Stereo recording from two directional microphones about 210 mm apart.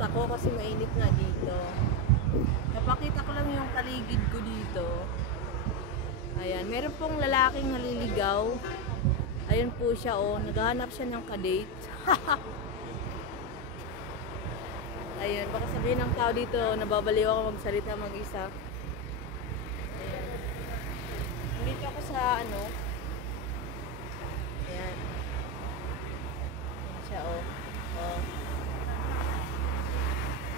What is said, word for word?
Ako kasi mainit nga dito. Napakita ko lang yung paligid ko dito. Ayan, meron pong lalaking naliligaw. Ayun po siya, oh, naghahanap siya ng kadate. Ayun, baka sabihin ng tao dito, nababaliw ako magsalita mag-isa. Ayan. Dito ako sa ano. Ayan. Ayan siya, oh. Oh.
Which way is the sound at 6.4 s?
15° left (ahead or behind).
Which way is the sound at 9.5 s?
20° left (ahead or behind).